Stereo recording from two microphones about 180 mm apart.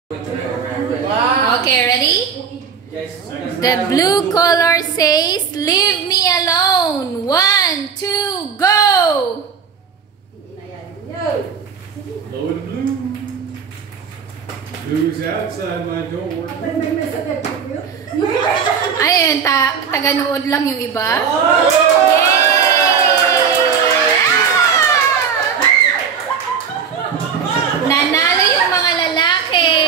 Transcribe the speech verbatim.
Okay, ready? The blue color says, leave me alone. One, two, go! Low and blue. Blue's outside my door. Ayun, ta taga-nood lang yung iba. Nanalo yung mga lalaki.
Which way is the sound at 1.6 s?
20° left (ahead or behind).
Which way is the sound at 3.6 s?
20° left (ahead or behind).